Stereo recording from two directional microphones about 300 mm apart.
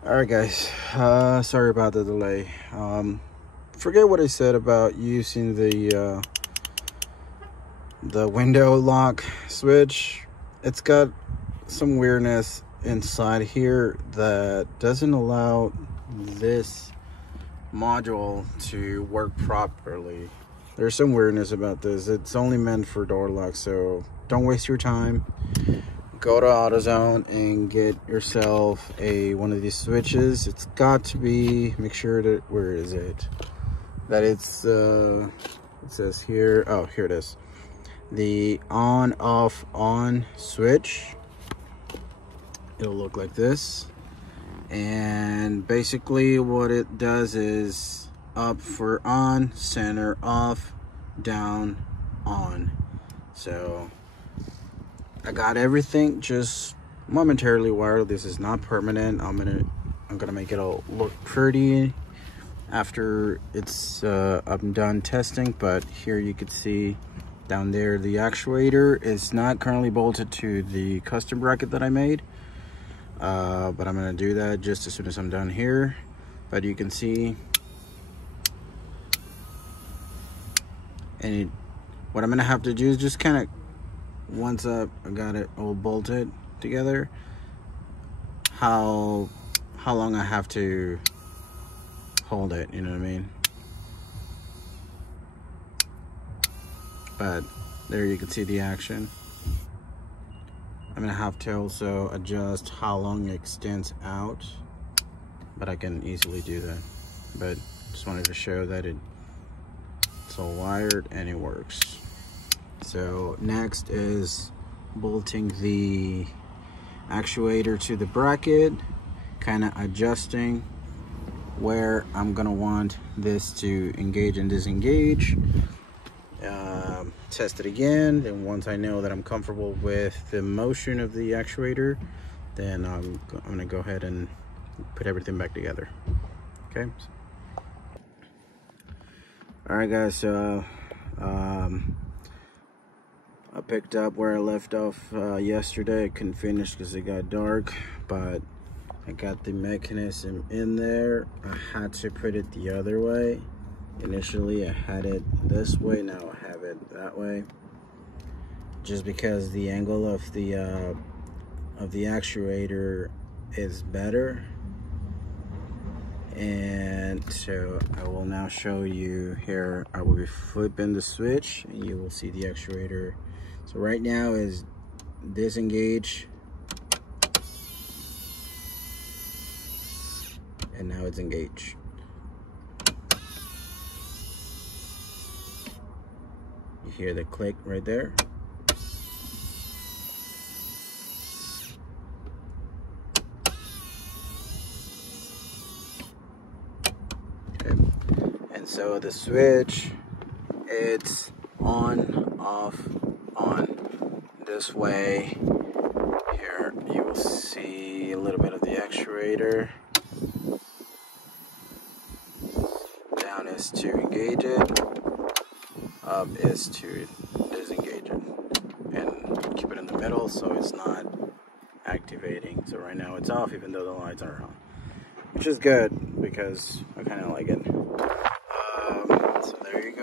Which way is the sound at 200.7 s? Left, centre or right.
Centre.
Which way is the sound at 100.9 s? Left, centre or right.
Centre.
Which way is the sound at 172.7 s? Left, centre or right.
Left.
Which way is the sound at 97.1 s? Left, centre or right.
Centre.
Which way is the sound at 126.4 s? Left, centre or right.
Centre.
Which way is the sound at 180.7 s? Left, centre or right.
Left.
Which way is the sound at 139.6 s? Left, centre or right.
Centre.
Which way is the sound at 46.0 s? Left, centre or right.
Centre.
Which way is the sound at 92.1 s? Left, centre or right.
Centre.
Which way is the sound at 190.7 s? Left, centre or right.
Centre.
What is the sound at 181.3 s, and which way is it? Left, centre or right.
Speech, left.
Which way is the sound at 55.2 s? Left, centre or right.
Centre.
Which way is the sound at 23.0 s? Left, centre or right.
Centre.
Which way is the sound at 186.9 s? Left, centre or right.
Left.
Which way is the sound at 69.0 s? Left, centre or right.
Centre.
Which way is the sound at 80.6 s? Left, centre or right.
Centre.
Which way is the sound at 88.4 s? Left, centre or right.
Centre.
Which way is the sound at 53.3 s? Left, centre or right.
Centre.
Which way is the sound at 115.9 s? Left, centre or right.
Left.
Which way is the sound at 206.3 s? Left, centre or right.
Centre.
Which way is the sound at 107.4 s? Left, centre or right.
Centre.